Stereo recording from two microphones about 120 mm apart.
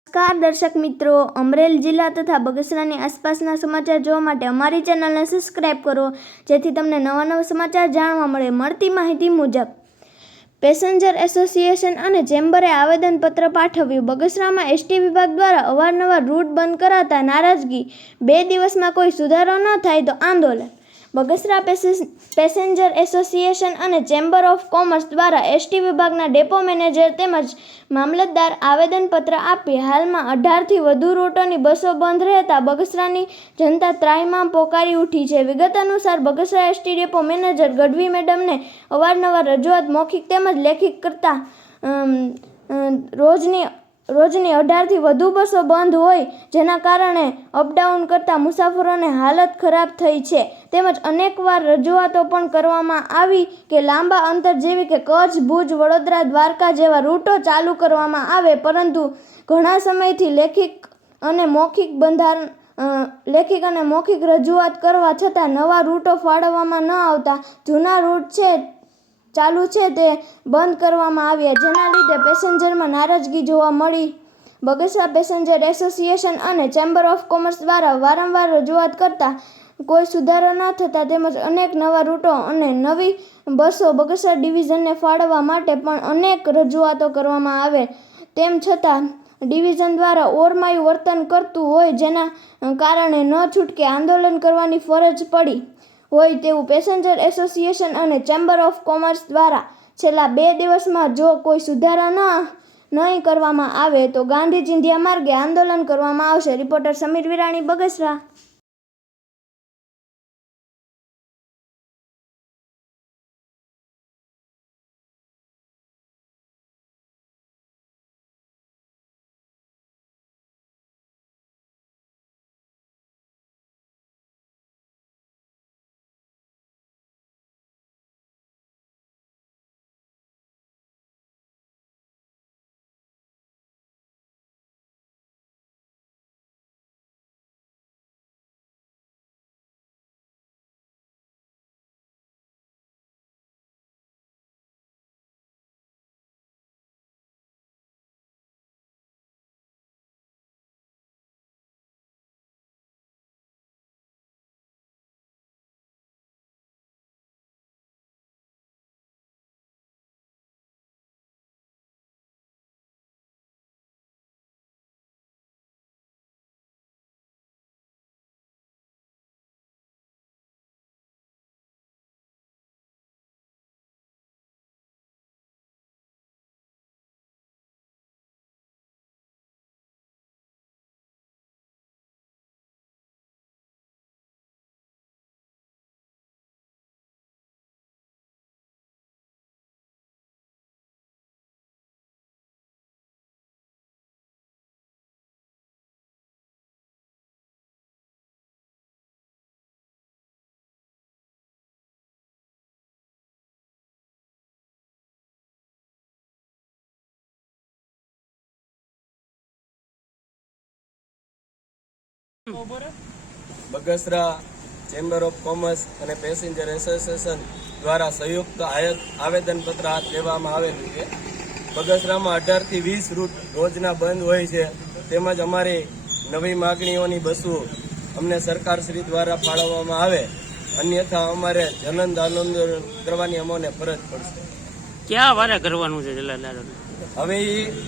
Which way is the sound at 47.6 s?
15° right (ahead or behind).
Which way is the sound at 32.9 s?
10° right (ahead or behind).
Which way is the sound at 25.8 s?
5° right (ahead or behind).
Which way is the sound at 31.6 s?
5° right (ahead or behind).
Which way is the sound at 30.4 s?
40° left (ahead or behind).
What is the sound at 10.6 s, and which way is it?
A woman's voice, centre (ahead or behind).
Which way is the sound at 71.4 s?
30° right (ahead or behind).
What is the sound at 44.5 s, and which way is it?
A woman's voice, 15° right (ahead or behind).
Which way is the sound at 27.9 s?
45° left (ahead or behind).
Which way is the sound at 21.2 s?
15° right (ahead or behind).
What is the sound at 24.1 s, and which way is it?
A woman's voice, centre (ahead or behind).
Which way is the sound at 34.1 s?
10° right (ahead or behind).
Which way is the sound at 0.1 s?
20° right (ahead or behind).